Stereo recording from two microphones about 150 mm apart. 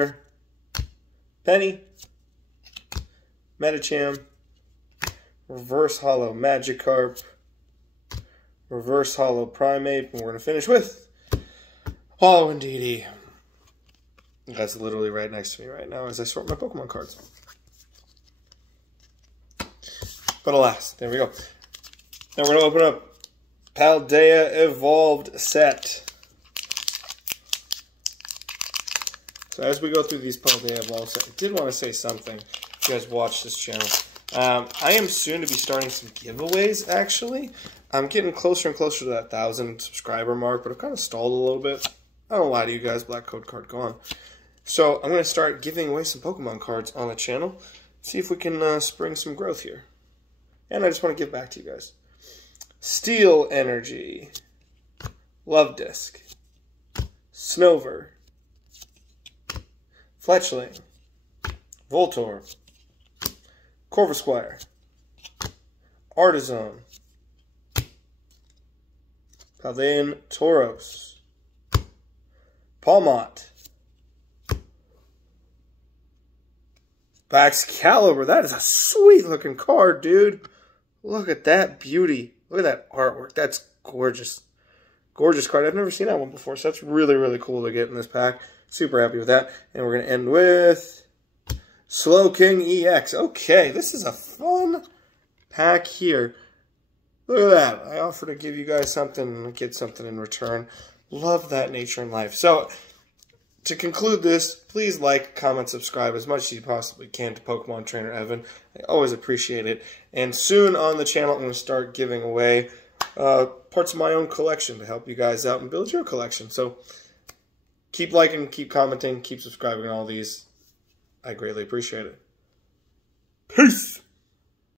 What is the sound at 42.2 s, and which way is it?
Speech, 20° right (ahead or behind).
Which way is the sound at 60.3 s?
20° right (ahead or behind).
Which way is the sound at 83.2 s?
15° right (ahead or behind).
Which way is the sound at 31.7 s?
25° right (ahead or behind).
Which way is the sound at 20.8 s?
25° right (ahead or behind).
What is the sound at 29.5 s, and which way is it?
Speech, 25° right (ahead or behind).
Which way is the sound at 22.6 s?
25° right (ahead or behind).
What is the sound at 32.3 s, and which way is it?
Speech, 5° right (ahead or behind).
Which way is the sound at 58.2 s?
40° right (ahead or behind).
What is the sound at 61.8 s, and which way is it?
Speech, 20° right (ahead or behind).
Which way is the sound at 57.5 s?
20° right (ahead or behind).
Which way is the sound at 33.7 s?
Centre (ahead or behind).